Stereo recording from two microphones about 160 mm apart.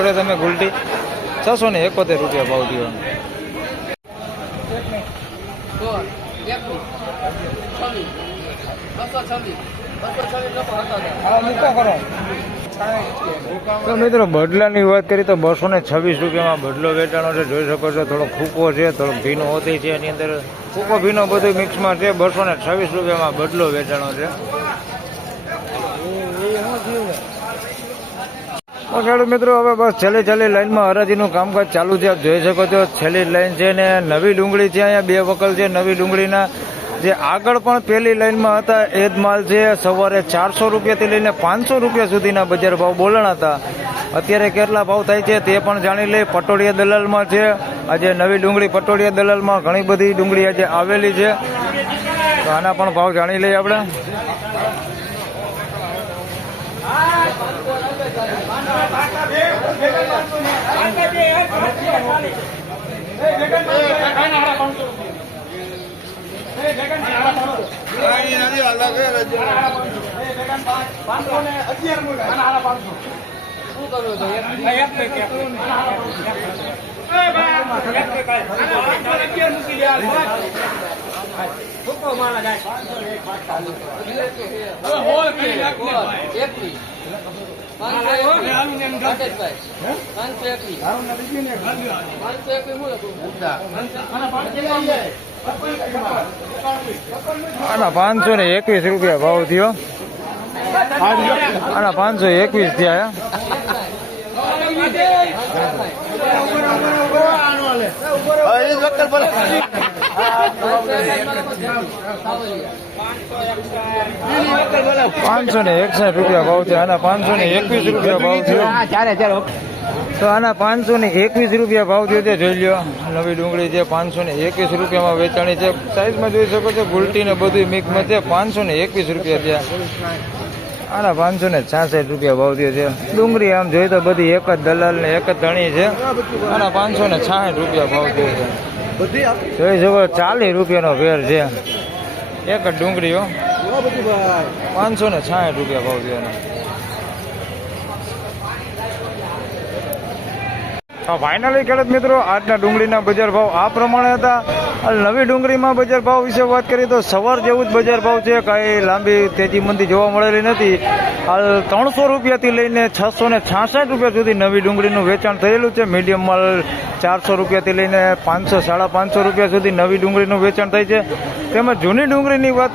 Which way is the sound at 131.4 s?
20° left (ahead or behind).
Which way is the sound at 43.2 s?
5° left (ahead or behind).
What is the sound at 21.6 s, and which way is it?
A man's voice, centre (ahead or behind).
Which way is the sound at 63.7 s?
25° left (ahead or behind).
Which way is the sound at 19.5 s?
Centre (ahead or behind).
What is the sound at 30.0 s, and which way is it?
A man's voice, 15° left (ahead or behind).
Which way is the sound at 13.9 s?
30° left (ahead or behind).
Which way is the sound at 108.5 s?
25° left (ahead or behind).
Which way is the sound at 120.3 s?
15° left (ahead or behind).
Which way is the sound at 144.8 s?
Centre (ahead or behind).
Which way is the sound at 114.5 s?
85° left.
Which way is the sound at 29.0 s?
10° left (ahead or behind).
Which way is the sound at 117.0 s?
5° left (ahead or behind).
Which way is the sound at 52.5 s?
5° right (ahead or behind).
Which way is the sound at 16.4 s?
5° right (ahead or behind).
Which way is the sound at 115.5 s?
30° left (ahead or behind).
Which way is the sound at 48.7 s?
5° right (ahead or behind).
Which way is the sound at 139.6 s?
10° left (ahead or behind).